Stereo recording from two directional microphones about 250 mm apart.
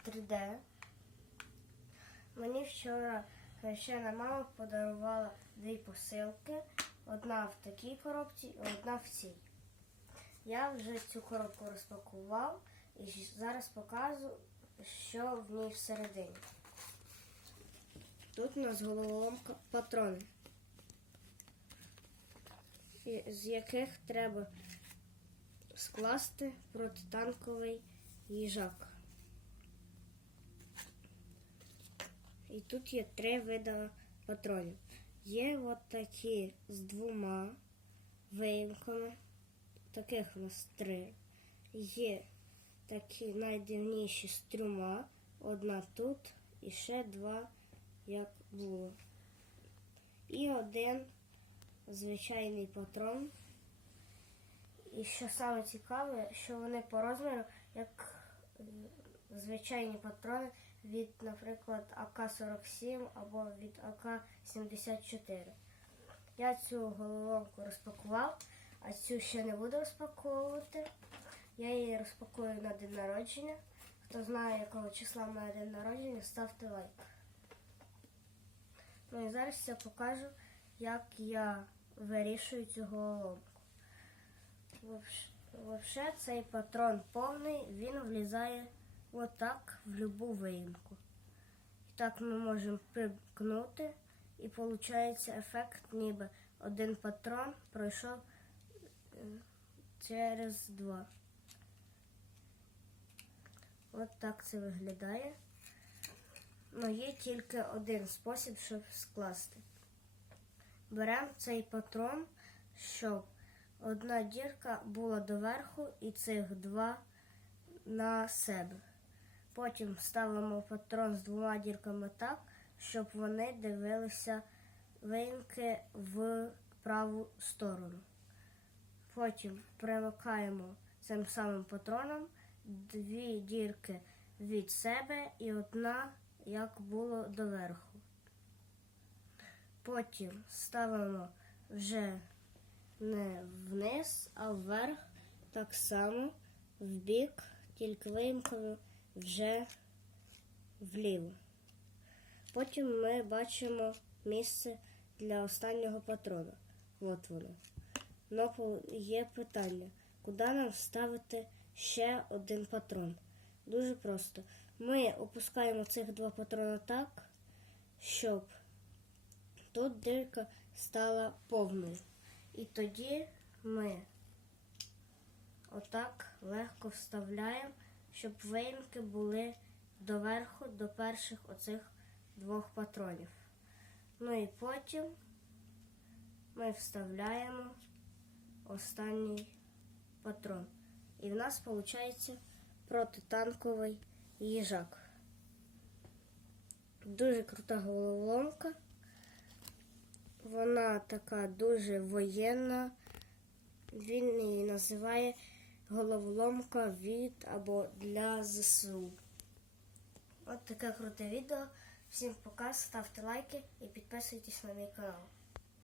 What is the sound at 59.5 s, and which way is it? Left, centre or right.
A woman's voice, centre.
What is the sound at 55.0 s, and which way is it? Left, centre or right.
A woman's voice, centre.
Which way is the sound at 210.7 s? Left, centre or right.
Centre.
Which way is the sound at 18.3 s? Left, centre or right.
Right.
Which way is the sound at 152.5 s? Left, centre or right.
Right.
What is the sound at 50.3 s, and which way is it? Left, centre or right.
A woman's voice, right.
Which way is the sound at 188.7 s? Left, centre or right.
Centre.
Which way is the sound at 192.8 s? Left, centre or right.
Right.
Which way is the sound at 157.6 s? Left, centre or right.
Centre.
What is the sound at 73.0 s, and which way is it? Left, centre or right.
Speech, centre.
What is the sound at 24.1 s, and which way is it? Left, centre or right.
Speech, right.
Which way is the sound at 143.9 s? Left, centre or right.
Centre.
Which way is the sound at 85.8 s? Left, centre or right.
Centre.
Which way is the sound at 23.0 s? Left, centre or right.
Right.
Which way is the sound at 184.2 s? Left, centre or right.
Centre.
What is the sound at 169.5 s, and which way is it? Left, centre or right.
A woman's voice, right.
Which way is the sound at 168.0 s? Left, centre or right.
Right.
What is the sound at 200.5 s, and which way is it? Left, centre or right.
Speech, right.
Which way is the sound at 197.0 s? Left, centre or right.
Right.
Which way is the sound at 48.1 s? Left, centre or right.
Right.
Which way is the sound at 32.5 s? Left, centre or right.
Right.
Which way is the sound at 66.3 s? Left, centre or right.
Centre.